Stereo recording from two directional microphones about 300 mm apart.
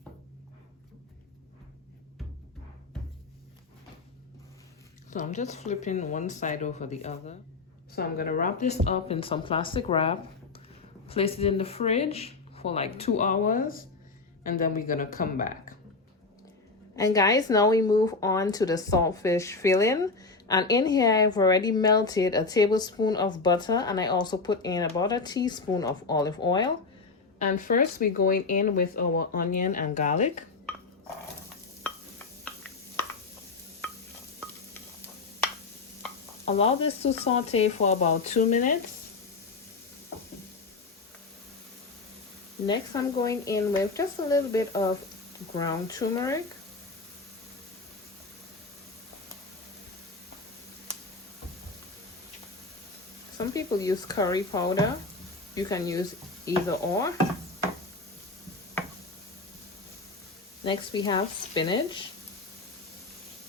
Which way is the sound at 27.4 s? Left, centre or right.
Left.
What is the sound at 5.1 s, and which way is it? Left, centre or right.
Speech, left.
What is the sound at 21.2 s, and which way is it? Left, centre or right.
A woman's voice, centre.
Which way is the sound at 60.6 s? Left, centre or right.
Centre.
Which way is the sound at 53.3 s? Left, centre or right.
Centre.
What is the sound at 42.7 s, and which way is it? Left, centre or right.
Speech, centre.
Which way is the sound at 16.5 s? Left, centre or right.
Centre.